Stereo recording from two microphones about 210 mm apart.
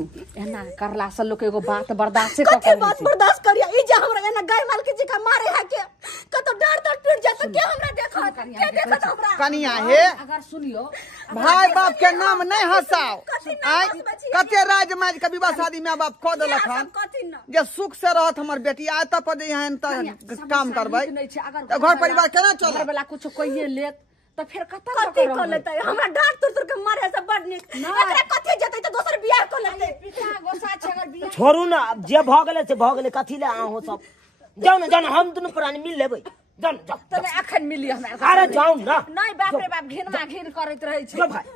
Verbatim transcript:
एना करला से लोग एगो बात बर्दाश्त से कके बात बर्दाश्त करिया ई जे हमरा एना गाय माल के जिका मारे है के कतो डर डर टूट जात के हमरा देखा के देखत हमरा कनिया हे अगर सुनियो भाई बाप के नाम नहीं हंसाओ आय कते राज माज के विवाह शादी में बाप क देलक हन जे सुख से रहत हमर बेटी आ त पर एहन त काम करबै घर परिवार केना चल वाला कुछ कहिए लेत तो फिर कत कथि क लेतै हमरा डांट तुर तुर के मारे से बड निक एकरा कथि जतै त दोसर बियाह क लेतै पिता गोसा छ अगर बियाह छोड़ू ना जे भ गेले से भ गेले कथि ले आ हो सब जाऊ ना जान हम दुनु प्राणी मिल लेबै जान जाऊ तने अखन मिली हमरा अरे जाऊ ना नहीं बाप रे बाप घिन मा घिन करैत रहै छै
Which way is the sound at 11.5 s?
5° left (ahead or behind).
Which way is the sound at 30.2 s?
40° left (ahead or behind).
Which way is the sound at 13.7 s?
Centre (ahead or behind).